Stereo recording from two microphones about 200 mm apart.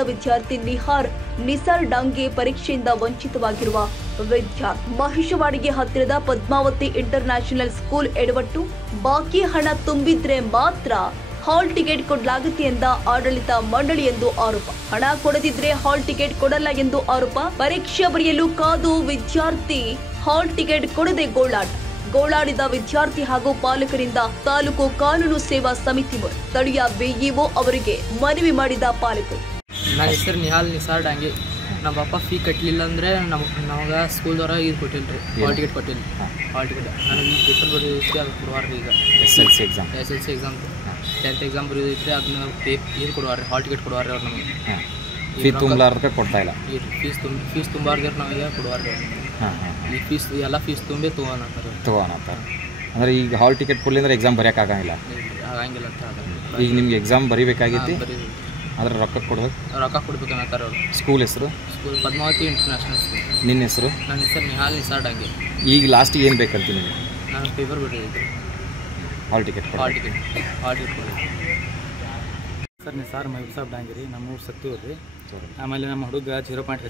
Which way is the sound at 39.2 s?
90° right.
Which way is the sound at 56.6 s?
80° right.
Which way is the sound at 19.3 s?
Centre (ahead or behind).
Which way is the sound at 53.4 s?
75° right (ahead or behind).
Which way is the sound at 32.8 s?
30° right (ahead or behind).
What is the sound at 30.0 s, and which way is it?
Speech, 30° right (ahead or behind).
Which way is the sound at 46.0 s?
40° right (ahead or behind).